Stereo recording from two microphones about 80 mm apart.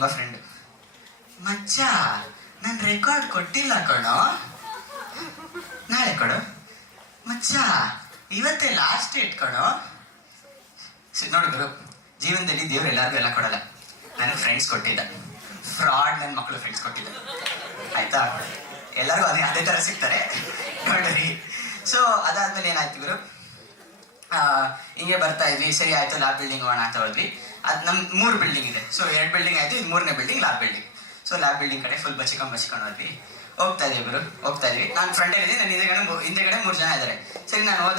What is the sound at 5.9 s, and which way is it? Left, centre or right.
A woman's voice, left.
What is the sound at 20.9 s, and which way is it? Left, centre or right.
Chuckle, left.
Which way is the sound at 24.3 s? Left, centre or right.
Left.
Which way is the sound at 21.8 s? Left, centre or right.
Left.